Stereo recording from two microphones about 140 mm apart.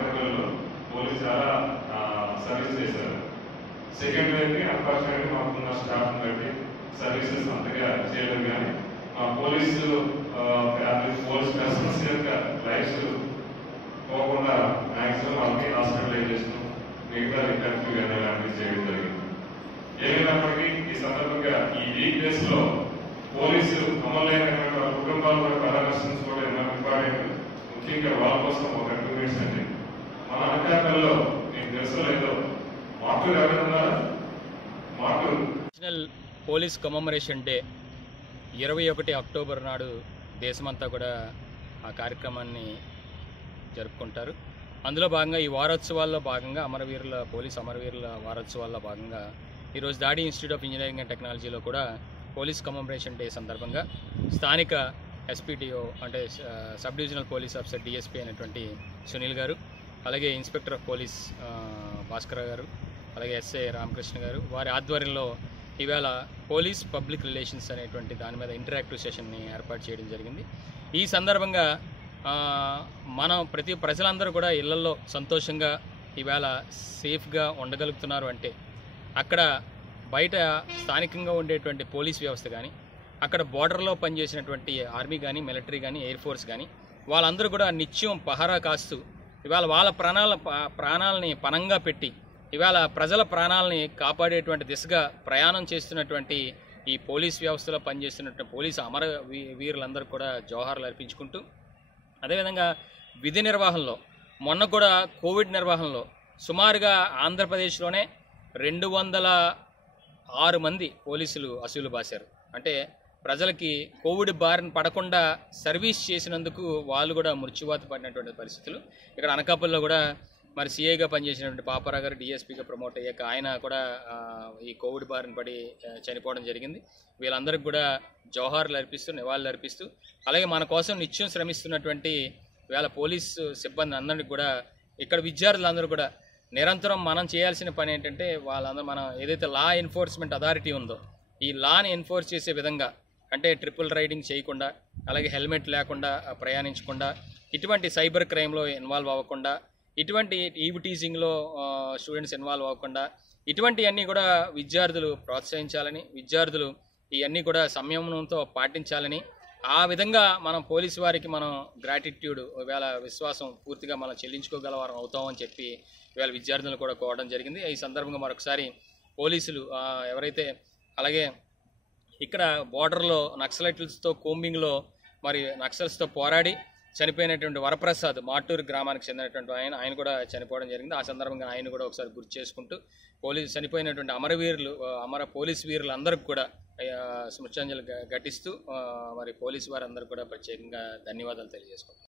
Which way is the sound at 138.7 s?
5° right (ahead or behind).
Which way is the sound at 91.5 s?
5° right (ahead or behind).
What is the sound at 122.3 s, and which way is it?
Speech, 30° left (ahead or behind).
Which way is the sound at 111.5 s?
5° right (ahead or behind).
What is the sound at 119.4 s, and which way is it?
A man's voice, 5° right (ahead or behind).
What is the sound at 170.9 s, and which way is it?
A man's voice, 5° right (ahead or behind).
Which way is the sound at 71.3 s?
35° left (ahead or behind).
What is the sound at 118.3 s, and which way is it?
Speech, 25° left (ahead or behind).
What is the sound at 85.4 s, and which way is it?
Speech, 5° right (ahead or behind).